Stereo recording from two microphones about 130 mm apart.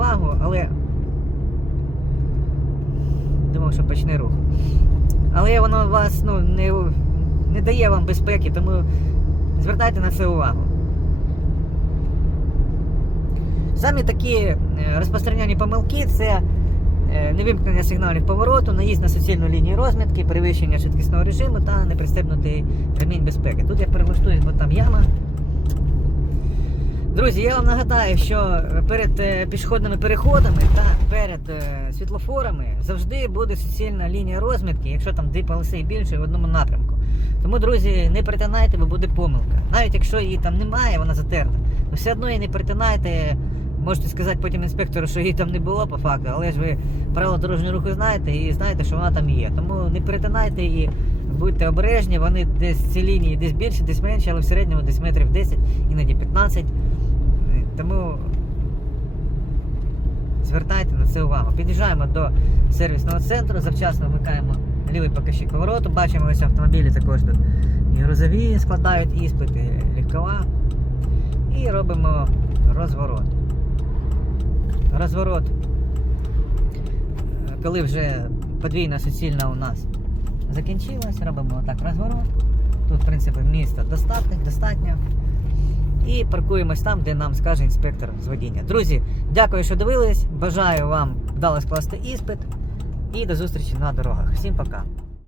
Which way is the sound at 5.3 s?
50° right (ahead or behind).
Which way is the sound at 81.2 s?
50° right (ahead or behind).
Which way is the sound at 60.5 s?
50° right (ahead or behind).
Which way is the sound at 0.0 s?
50° right (ahead or behind).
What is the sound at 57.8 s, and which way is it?
Speech, 55° right (ahead or behind).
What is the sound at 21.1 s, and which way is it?
Speech, 55° right (ahead or behind).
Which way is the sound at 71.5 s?
50° right (ahead or behind).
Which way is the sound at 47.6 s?
55° right (ahead or behind).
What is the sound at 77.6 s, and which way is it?
Speech, 50° right (ahead or behind).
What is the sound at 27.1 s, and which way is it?
Speech, 50° right (ahead or behind).